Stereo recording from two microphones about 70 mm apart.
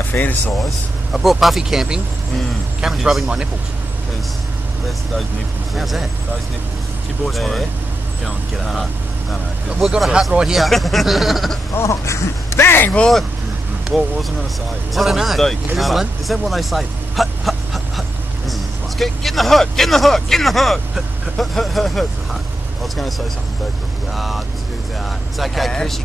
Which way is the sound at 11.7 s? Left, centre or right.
Left.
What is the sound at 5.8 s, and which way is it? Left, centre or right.
Speech, centre.